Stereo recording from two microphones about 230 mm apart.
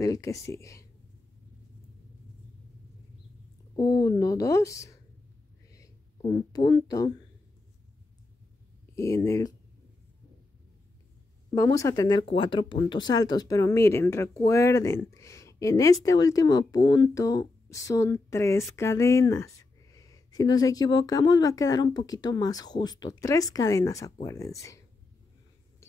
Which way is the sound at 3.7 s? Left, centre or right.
Centre.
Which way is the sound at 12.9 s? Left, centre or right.
Centre.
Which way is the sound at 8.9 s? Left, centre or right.
Centre.